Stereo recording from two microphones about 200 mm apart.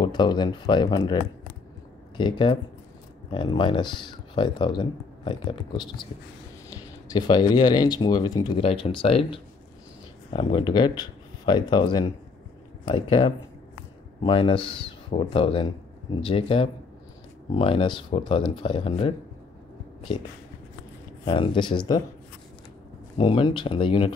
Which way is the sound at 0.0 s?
20° left (ahead or behind).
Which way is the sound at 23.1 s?
25° left (ahead or behind).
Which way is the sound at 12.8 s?
25° left (ahead or behind).